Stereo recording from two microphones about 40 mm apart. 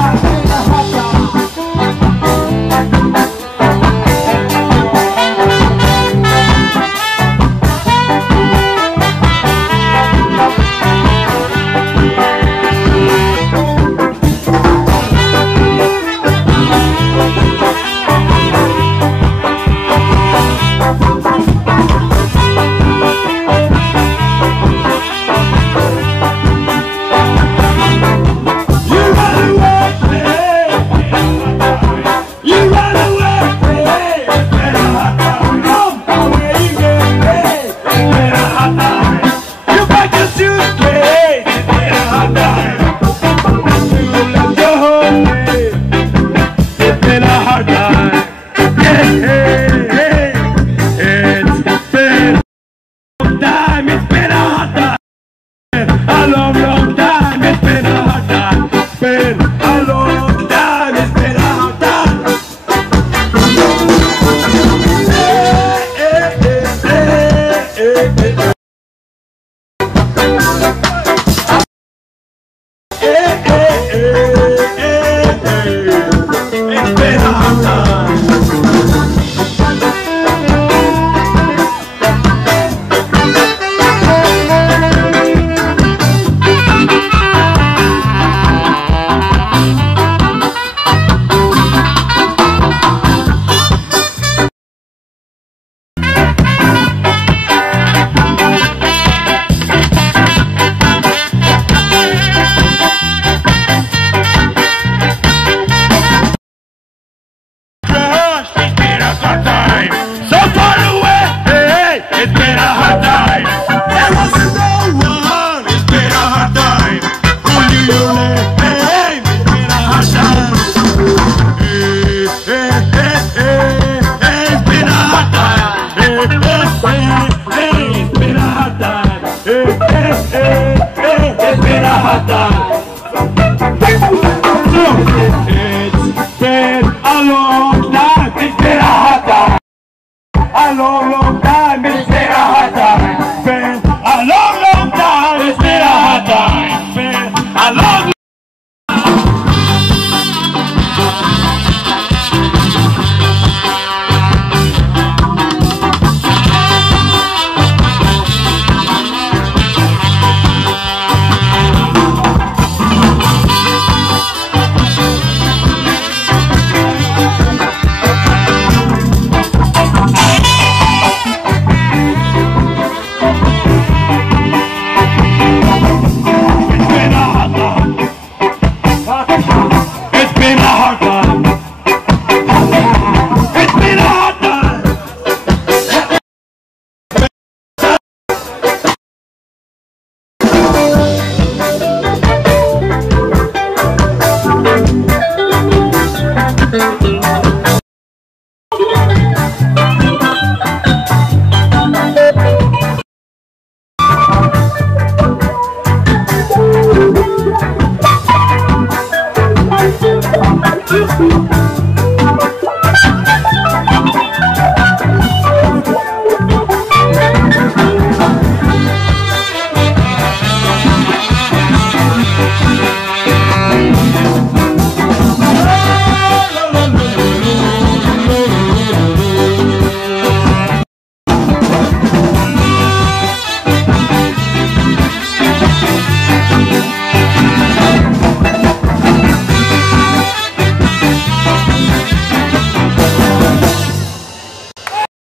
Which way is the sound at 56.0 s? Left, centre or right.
Right.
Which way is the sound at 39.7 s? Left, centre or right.
Right.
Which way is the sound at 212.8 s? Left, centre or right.
Centre.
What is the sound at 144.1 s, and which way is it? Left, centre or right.
Music, centre.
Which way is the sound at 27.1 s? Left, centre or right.
Left.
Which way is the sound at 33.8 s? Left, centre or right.
Left.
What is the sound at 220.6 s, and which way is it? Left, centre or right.
Music, centre.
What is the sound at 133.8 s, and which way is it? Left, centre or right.
Music, centre.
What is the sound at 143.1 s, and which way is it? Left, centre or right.
Music, centre.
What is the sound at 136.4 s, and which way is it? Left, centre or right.
Music, left.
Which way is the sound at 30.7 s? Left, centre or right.
Left.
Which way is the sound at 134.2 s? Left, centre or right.
Centre.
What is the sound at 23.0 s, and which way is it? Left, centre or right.
Music, left.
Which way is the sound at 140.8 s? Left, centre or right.
Left.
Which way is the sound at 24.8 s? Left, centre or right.
Left.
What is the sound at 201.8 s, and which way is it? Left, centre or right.
Music, centre.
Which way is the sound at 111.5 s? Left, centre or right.
Right.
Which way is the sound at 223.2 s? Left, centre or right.
Centre.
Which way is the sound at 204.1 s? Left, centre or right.
Centre.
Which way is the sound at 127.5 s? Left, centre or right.
Centre.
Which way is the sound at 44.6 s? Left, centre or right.
Centre.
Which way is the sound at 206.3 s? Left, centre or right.
Centre.